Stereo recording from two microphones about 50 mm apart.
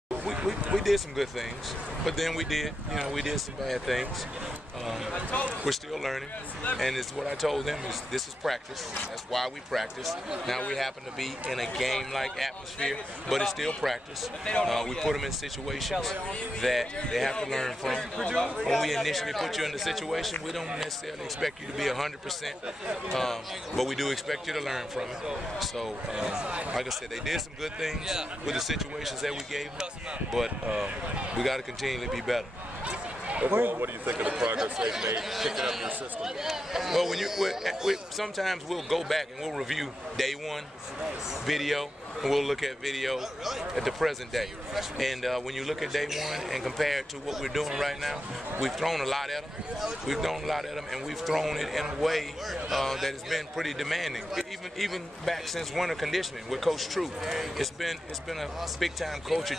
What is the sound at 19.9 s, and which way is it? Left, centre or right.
A man's voice, centre.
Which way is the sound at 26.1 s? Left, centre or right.
Centre.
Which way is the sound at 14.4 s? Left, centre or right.
Centre.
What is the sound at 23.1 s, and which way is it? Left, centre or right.
Speech, centre.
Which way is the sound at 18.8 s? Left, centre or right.
Centre.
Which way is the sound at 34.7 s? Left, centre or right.
Centre.